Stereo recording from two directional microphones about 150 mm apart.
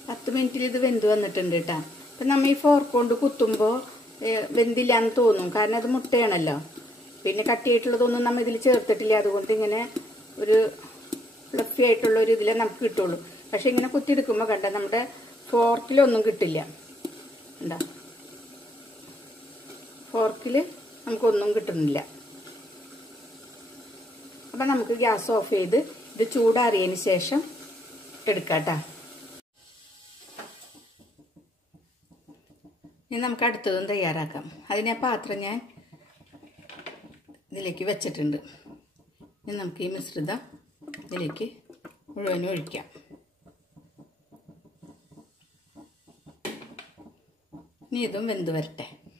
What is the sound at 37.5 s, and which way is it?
A woman's voice, 30° left (ahead or behind).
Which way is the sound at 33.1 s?
35° left (ahead or behind).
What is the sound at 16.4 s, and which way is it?
Speech, 15° left (ahead or behind).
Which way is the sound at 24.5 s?
15° left (ahead or behind).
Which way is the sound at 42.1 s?
40° left (ahead or behind).